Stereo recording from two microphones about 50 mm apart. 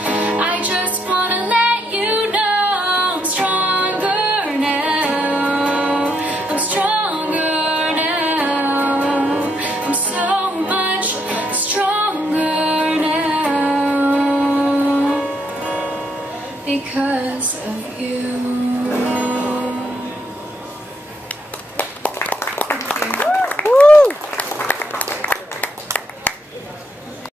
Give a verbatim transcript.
I just wanna let you know I'm stronger now. I'm stronger now. I'm so much stronger now because of you.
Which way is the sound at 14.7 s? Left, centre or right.
Right.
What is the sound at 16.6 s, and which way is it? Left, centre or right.
Female singing, right.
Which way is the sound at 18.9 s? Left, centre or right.
Right.